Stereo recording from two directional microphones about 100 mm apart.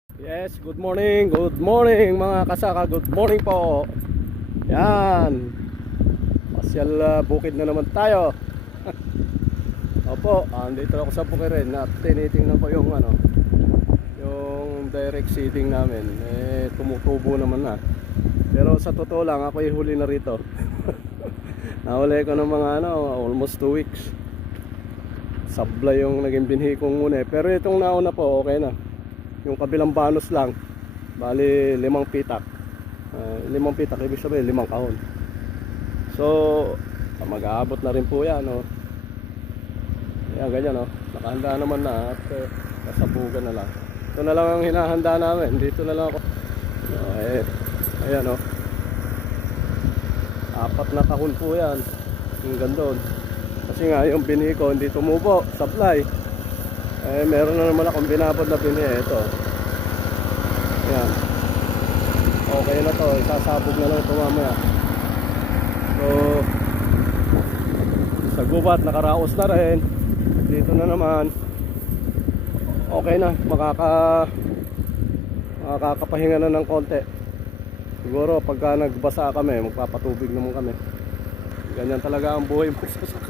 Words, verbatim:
Yes, good morning, good morning mga kasaka, good morning po. Yan, pasyal uh, bukid na naman tayo. Opo, andito ako sa Bukirin at tinitingnan ko yung ano, yung direct seeding namin. Eh, tumutubo naman na. Pero sa totoo lang, ako yung huli na rito. Nahuli ko ng mga ano, almost two weeks. Sabla yung naging binhi kong muna. Pero itong nauna po, okay na. Yung kabilang banos lang, bali limang pitak. uh, Limang pitak, ibig sabihin limang kahon. So mag-aabot na rin po yan, no? Yan, ganyan, no? Nakahanda naman na at uh, kasabugan na lang. Ito na lang ang hinahanda namin. Dito na lang ako. uh, eh, Ayan, no? Apat na kahon po yan. Hanggang doon. Kasi nga yung binhi ko hindi tumubo, supply. Eh, meron na naman akong binabod na binhi. Ito. Yan. Okay na to. Isasabog na lang ito mamaya. So, sa gubat, nakaraos na rin. Dito na naman. Okay na. Makaka makakapahinga na ng konti. Siguro, pagka nagbasa kami, magpapatubig naman kami. Ganyan talaga ang buhay magsasaka.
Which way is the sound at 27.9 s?
35° left (ahead or behind).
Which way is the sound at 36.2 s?
Centre (ahead or behind).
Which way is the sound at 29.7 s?
15° left (ahead or behind).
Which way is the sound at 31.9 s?
5° right (ahead or behind).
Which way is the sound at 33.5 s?
5° right (ahead or behind).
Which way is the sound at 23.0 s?
30° left (ahead or behind).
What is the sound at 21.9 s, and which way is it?
Speech, 15° left (ahead or behind).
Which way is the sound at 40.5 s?
15° right (ahead or behind).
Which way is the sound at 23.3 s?
10° left (ahead or behind).